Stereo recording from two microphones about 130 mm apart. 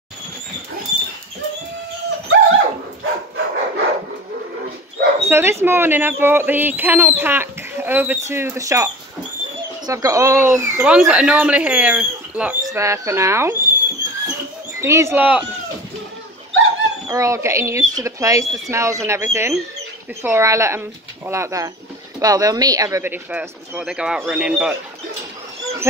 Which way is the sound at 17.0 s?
25° right (ahead or behind).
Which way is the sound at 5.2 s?
20° right (ahead or behind).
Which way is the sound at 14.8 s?
20° right (ahead or behind).